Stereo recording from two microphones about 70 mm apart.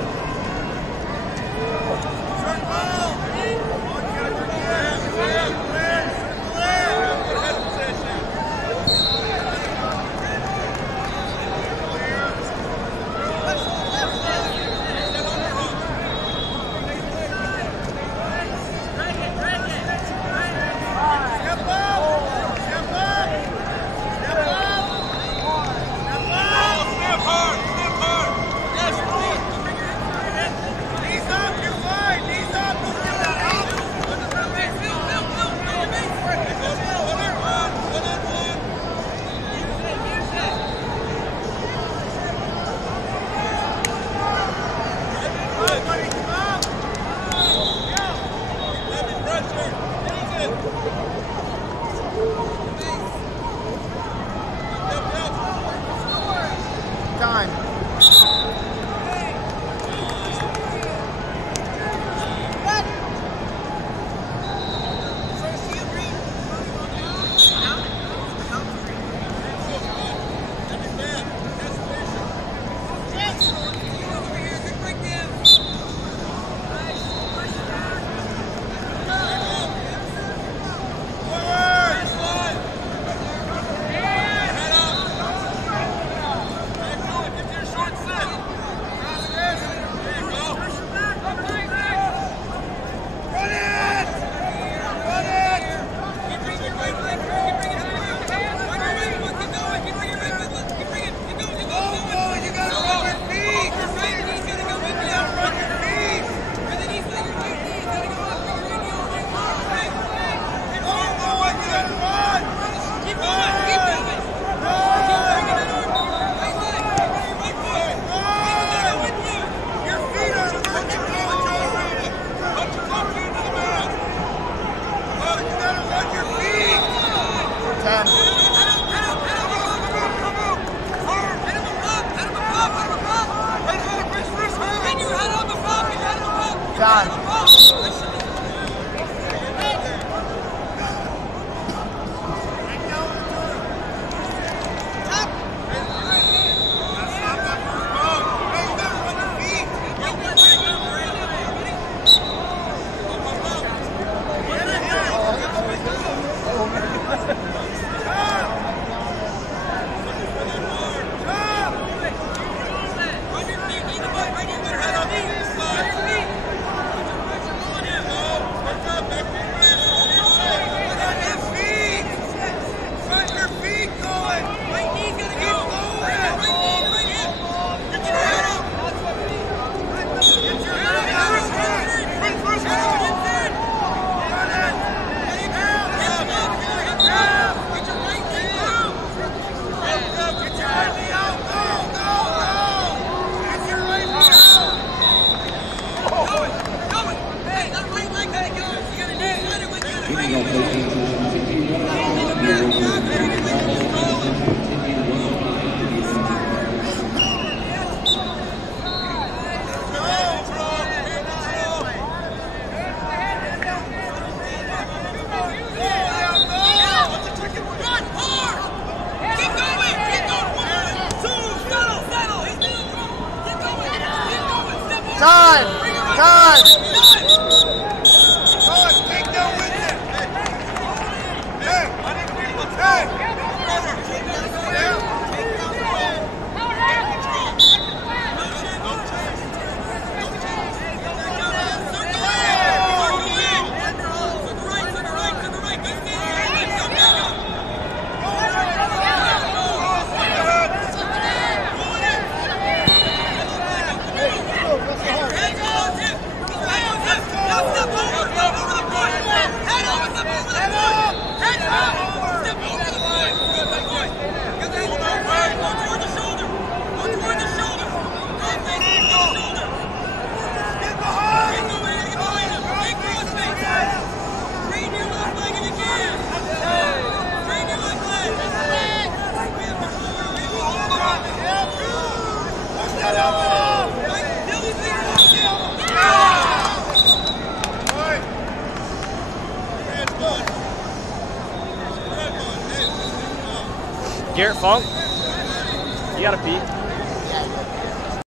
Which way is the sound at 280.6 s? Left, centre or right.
Centre.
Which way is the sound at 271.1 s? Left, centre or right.
Centre.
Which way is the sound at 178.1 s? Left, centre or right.
Centre.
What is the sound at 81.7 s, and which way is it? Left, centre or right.
Run, centre.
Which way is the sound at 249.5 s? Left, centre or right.
Centre.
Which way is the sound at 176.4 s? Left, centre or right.
Centre.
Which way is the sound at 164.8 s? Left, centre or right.
Centre.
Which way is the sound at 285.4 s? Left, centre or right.
Centre.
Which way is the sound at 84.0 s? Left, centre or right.
Centre.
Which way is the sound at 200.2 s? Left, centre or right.
Centre.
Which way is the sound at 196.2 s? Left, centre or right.
Centre.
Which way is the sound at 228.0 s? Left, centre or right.
Left.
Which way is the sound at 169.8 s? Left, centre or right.
Right.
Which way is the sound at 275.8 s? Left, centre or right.
Centre.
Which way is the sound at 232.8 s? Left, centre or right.
Centre.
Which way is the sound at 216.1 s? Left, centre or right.
Centre.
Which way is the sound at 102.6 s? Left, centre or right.
Centre.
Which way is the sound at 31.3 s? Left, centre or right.
Centre.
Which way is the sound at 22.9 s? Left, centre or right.
Centre.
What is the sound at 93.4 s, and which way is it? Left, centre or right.
Sheep, centre.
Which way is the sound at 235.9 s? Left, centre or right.
Centre.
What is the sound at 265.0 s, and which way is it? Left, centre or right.
Chatter, centre.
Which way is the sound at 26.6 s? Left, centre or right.
Centre.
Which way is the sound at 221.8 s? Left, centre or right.
Right.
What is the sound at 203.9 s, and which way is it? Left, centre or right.
Vehicle, centre.